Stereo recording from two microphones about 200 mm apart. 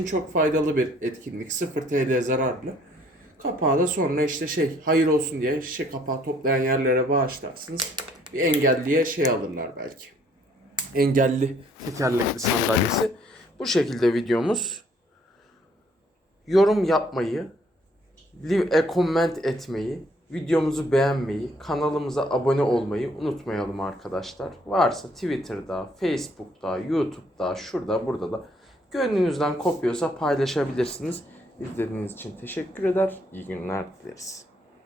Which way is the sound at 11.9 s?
15° right (ahead or behind).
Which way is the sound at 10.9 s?
45° right (ahead or behind).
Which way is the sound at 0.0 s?
40° right (ahead or behind).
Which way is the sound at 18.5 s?
Centre (ahead or behind).